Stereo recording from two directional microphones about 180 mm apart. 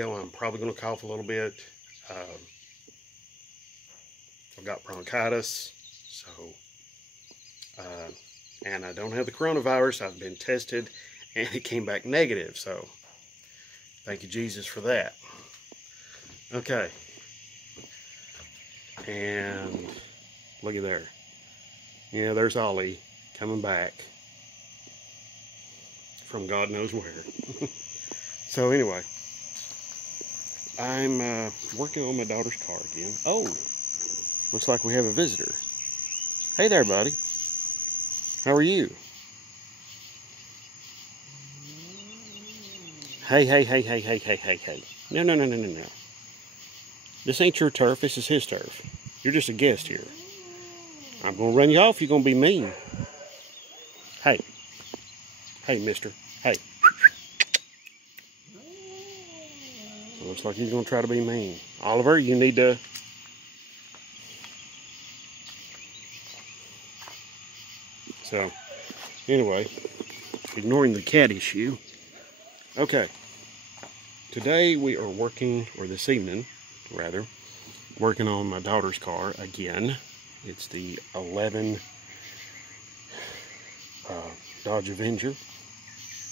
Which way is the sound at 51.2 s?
35° right (ahead or behind).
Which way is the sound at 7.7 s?
20° left (ahead or behind).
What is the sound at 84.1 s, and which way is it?
Cricket, 20° right (ahead or behind).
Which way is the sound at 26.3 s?
40° right (ahead or behind).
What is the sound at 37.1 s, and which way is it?
Cricket, 5° left (ahead or behind).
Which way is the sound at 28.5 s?
15° left (ahead or behind).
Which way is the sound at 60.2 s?
35° right (ahead or behind).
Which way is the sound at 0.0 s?
5° left (ahead or behind).